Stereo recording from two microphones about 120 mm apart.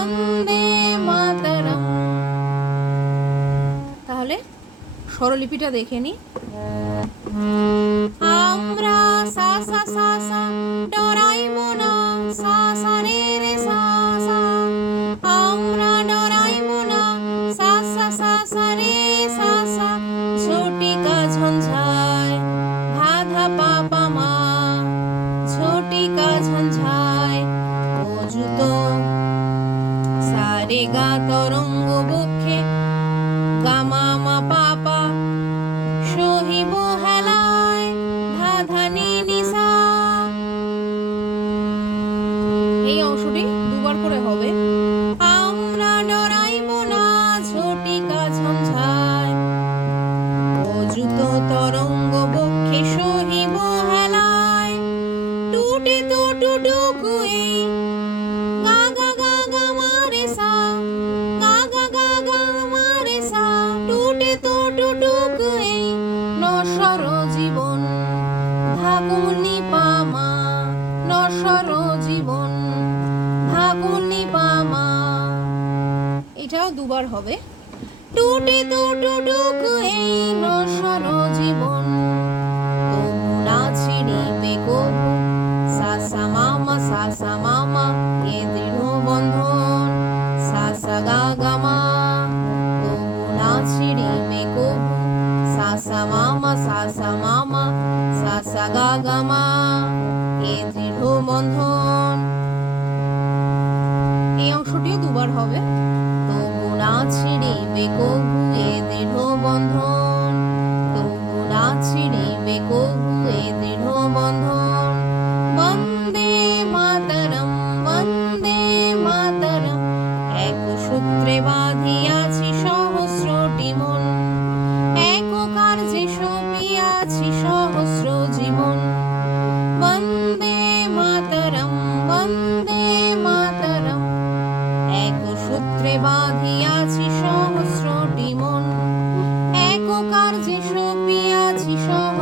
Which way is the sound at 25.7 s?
50° right (ahead or behind).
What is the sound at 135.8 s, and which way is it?
Music, 40° right (ahead or behind).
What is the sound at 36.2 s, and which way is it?
Music, 60° right (ahead or behind).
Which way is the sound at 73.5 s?
40° right (ahead or behind).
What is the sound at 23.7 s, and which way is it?
Mantra, 50° right (ahead or behind).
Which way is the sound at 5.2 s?
40° right (ahead or behind).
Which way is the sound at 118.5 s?
40° right (ahead or behind).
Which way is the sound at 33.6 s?
50° right (ahead or behind).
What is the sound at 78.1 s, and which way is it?
Child singing, 45° right (ahead or behind).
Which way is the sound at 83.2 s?
45° right (ahead or behind).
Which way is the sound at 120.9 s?
50° right (ahead or behind).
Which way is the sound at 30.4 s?
55° right (ahead or behind).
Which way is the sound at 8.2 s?
50° right (ahead or behind).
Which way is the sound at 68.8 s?
40° right (ahead or behind).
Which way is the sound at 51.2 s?
55° right (ahead or behind).